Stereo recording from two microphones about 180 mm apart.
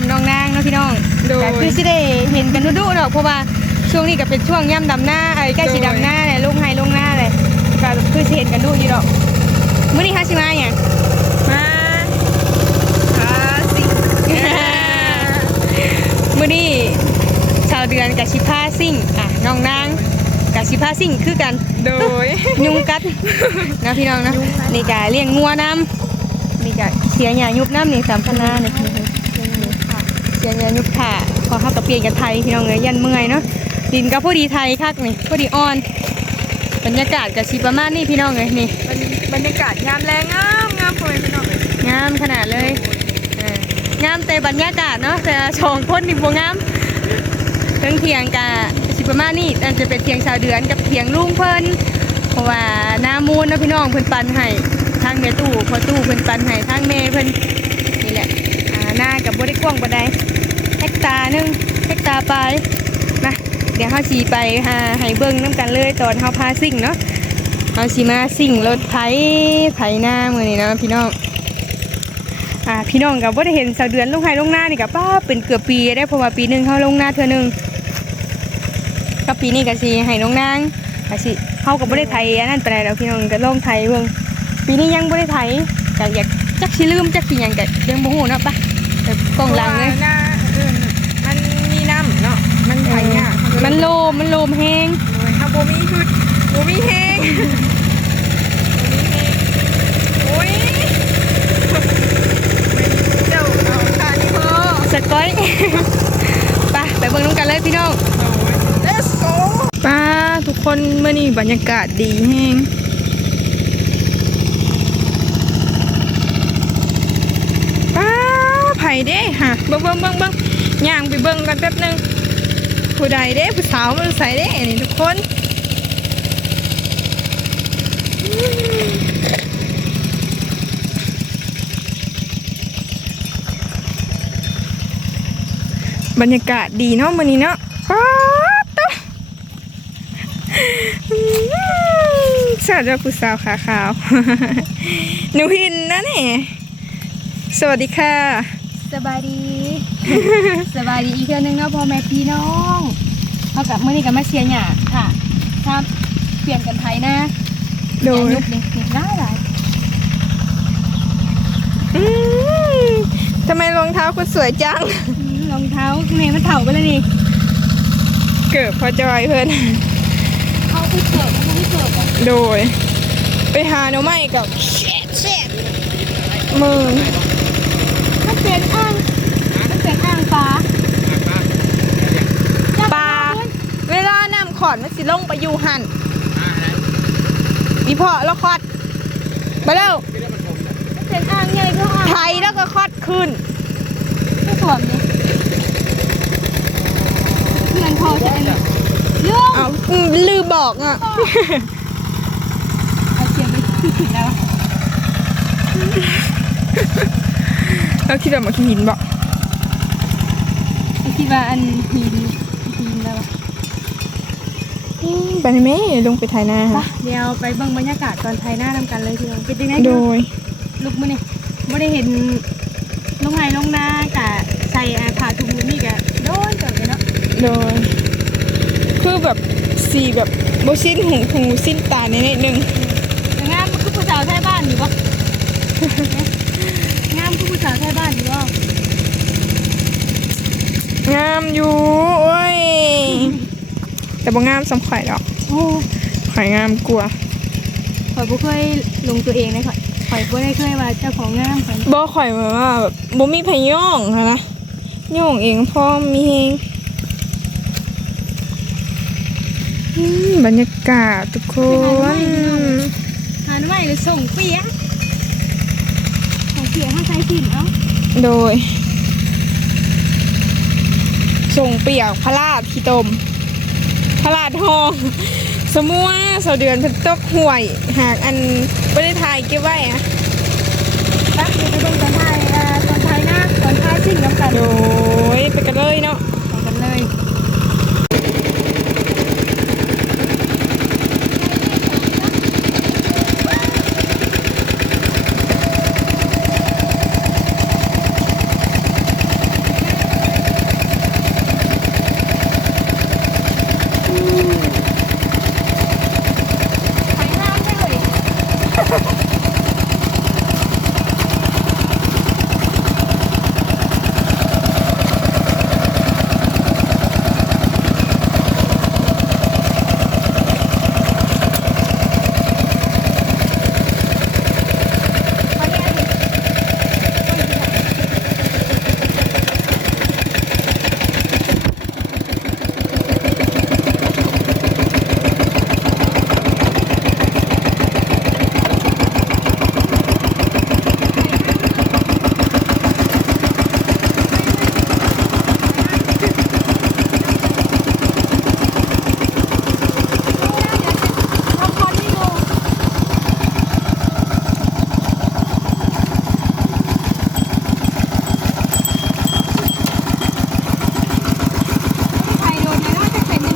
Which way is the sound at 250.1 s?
Centre (ahead or behind).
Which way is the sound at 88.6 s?
65° right (ahead or behind).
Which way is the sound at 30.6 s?
15° left (ahead or behind).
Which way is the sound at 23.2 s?
25° right (ahead or behind).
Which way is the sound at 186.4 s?
65° right (ahead or behind).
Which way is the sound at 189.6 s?
35° right (ahead or behind).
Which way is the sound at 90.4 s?
85° right.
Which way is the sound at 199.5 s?
25° right (ahead or behind).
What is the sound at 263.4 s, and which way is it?
Speech, 70° left (ahead or behind).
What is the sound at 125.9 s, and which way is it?
Vehicle, 65° right (ahead or behind).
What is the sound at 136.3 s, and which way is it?
Speech, 10° right (ahead or behind).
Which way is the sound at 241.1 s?
15° right (ahead or behind).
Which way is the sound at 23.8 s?
Centre (ahead or behind).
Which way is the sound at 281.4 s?
75° right (ahead or behind).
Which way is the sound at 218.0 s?
10° right (ahead or behind).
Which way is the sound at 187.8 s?
30° right (ahead or behind).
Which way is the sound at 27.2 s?
10° left (ahead or behind).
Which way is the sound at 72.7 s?
5° right (ahead or behind).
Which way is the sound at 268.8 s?
60° right (ahead or behind).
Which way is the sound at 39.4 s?
15° left (ahead or behind).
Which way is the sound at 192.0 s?
35° right (ahead or behind).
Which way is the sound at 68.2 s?
5° left (ahead or behind).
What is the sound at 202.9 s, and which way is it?
Vehicle, 85° right.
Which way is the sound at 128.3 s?
65° right (ahead or behind).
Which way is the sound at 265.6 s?
65° right (ahead or behind).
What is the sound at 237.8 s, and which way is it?
Vehicle, 55° right (ahead or behind).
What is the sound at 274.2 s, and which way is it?
Speech, 35° right (ahead or behind).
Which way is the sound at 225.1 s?
65° right (ahead or behind).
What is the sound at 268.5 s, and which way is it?
Speech, 35° right (ahead or behind).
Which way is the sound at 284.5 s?
40° right (ahead or behind).